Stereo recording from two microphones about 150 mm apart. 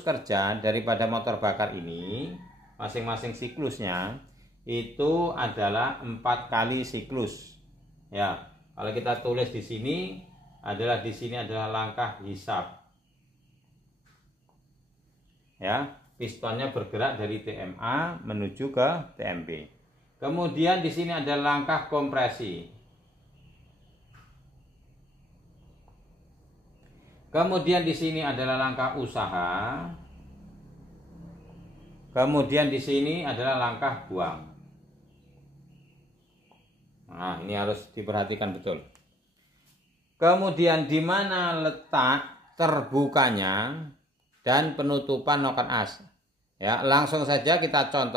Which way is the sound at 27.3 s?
10° right (ahead or behind).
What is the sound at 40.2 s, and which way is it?
Speech, 20° right (ahead or behind).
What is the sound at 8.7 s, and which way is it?
Speech, 10° right (ahead or behind).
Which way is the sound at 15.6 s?
15° right (ahead or behind).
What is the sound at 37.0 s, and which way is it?
Speech, 15° right (ahead or behind).